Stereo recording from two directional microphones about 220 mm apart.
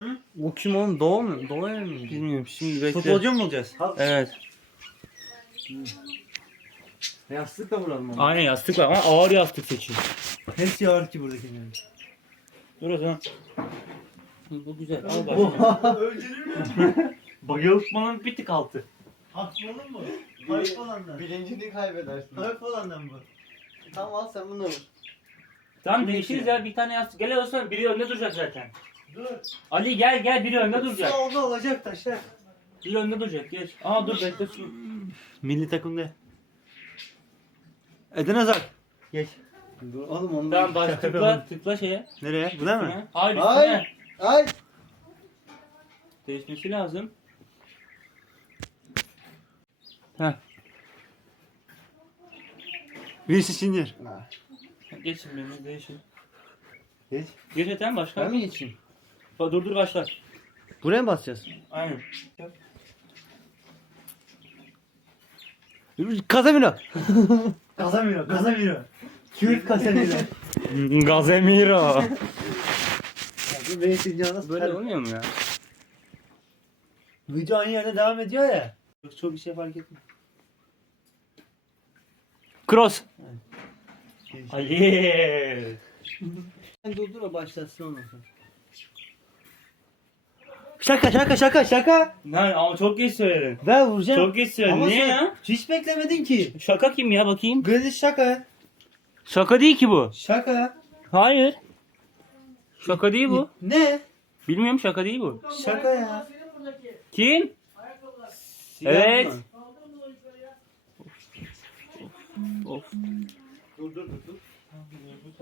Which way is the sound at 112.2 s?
10° left (ahead or behind).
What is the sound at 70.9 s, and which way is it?
A man's voice, 20° left (ahead or behind).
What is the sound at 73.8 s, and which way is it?
Speech, 20° left (ahead or behind).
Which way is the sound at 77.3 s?
20° left (ahead or behind).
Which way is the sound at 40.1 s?
20° left (ahead or behind).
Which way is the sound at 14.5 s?
55° left (ahead or behind).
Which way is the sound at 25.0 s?
55° left (ahead or behind).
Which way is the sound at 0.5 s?
10° left (ahead or behind).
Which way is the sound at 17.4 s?
35° left (ahead or behind).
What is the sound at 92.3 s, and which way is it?
Speech, 25° left (ahead or behind).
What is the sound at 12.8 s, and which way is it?
Speech, 40° left (ahead or behind).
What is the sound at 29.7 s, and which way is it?
A man's voice, 20° left (ahead or behind).